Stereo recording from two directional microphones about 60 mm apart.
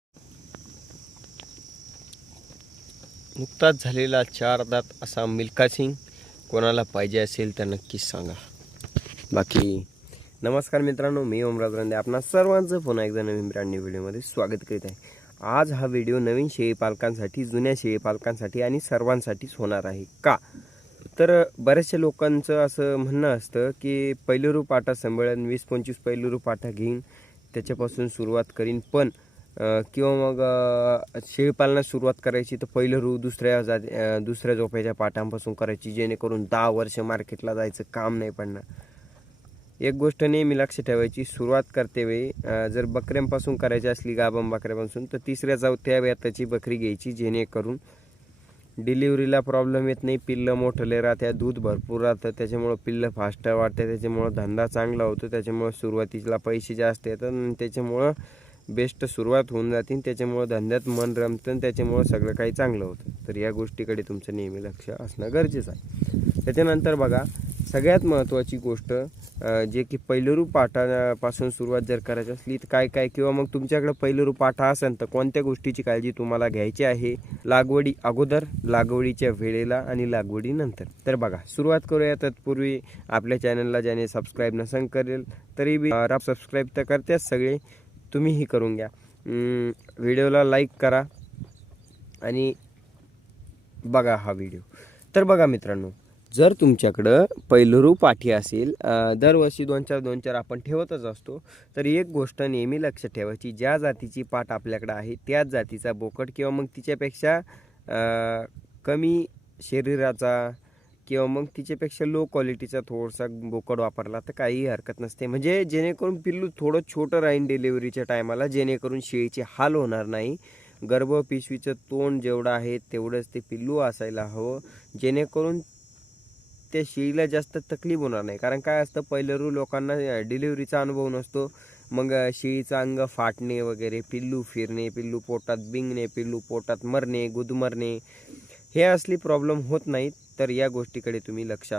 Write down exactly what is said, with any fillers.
नुकताच झालेला चार दात असा मिल्खा सिंग कोणाला पाहिजे असेल तर नक्कीच सांगा. बाकी नमस्कार मित्रांनो, मी ओमराज रंदे आपणा सर्वांचं पुन्हा एकदा नवीन ब्रँड न्यू व्हिडिओमध्ये स्वागत करीत आहे. आज हा व्हिडिओ नवीन शेळी पालकांसाठी, जुन्या शेळी पालकांसाठी आणि सर्वांसाठीच होणार आहे. का तर बऱ्याचशा लोकांचं असं म्हणणं असतं की पहिलेरू पाटा सांभाळून वीस पंचवीस पहिलेरू पाटा घेईन त्याच्यापासून सुरुवात करीन, पण किंवा मग शेळीपालनास सुरुवात करायची तर पहिलेरू दुसऱ्या जात दुसऱ्या झोपायच्या पाटांपासून करायची, जेणेकरून दहा वर्ष मार्केटला जायचं काम नाही पडणार. एक गोष्ट नेहमी लक्ष ठेवायची, सुरुवात करतेवेळी जर बकऱ्यांपासून करायची असली, गाभण बकऱ्यापासून, तर तिसऱ्या चौथ्या व्याताची बकरी घ्यायची, जेणेकरून डिलिव्हरीला प्रॉब्लेम येत नाही. पिल्लं मोठले राहत्या, दूध भरपूर राहतं, त्याच्यामुळं पिल्लं फास्ट वाढते, त्याच्यामुळं धंदा चांगला होतो, त्याच्यामुळं सुरुवातीला पैसे जास्त येतात आणि त्याच्यामुळं बेस्ट सुरुवात होऊन जाते, त्याच्यामुळं धंद्यात मन रमतं, त्याच्यामुळं सगळं काही चांगलं होतं. तर या गोष्टीकडे तुमचं नेहमी लक्ष असणं गरजेचं आहे. त्याच्यानंतर बघा, सगळ्यात महत्त्वाची गोष्ट जे की पहिलेरू पाटापासून सुरुवात जर करायची असली तर काय काय किंवा मग तुमच्याकडे पहिलेरू पाटा असेल तर कोणत्या गोष्टीची काळजी तुम्हाला घ्यायची आहे लागवडी अगोदर, लागवडीच्या वेळेला आणि लागवडीनंतर. तर बघा, सुरुवात करूया. तत्पूर्वी आपल्या चॅनलला ज्याने सबस्क्राईब नसेल करेल तरी बी सबस्क्राईब तर करतेच सगळे, तुम्हीही करून घ्या. व्हिडिओला लाईक करा आणि बघा हा व्हिडिओ. तर बघा मित्रांनो, जर तुमच्याकडं पहिलेरू पाठी असेल, दरवर्षी दोन चार दोन चार आपण ठेवतच असतो, तर एक गोष्ट नेहमी लक्ष ठेवायची, ज्या जातीची पाठ आपल्याकडं आहे त्याच जातीचा बोकड किंवा मग तिच्यापेक्षा कमी शरीराचा किंवा मग तिच्यापेक्षा लो क्वालिटीचा थोडासा बोकड वापरला तर काही हरकत नसते. म्हणजे जेणेकरून पिल्लू थोडं छोटं राहीन डिलिव्हरीच्या टायमाला, जेणेकरून शेळीचे हाल होणार नाही. गर्भ पिशवीचं तोंड जेवढं आहे तेवढंच ते पिल्लू असायला हवं, जेणेकरून त्या शेळीला जास्त तकलीफ होणार नाही. कारण काय असतं, पहिलेरू लोकांना डिलिव्हरीचा अनुभव नसतो, मग शेळीचं अंग फाटणे वगैरे, पिल्लू फिरणे, पिल्लू पोटात बिंगणे, पिल्लू पोटात मरणे, गुदमरणे, हे असली प्रॉब्लेम होत नाहीत. तर या गोष्टीकडे तुम्ही लक्ष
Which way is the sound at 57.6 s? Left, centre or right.
Centre.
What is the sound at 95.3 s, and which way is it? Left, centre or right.
Speech, left.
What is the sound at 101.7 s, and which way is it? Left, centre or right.
Speech, left.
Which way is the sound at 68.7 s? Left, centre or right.
Left.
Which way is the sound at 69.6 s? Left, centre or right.
Left.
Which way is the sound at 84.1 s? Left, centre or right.
Left.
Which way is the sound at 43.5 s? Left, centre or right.
Left.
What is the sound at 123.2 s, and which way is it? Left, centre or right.
Speech, left.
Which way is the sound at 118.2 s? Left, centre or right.
Centre.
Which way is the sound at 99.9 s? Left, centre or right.
Centre.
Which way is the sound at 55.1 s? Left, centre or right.
Left.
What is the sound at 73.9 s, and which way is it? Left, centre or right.
Speech, left.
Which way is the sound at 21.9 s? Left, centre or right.
Left.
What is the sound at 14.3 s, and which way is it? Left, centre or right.
Speech, left.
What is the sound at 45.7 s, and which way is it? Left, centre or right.
Speech, left.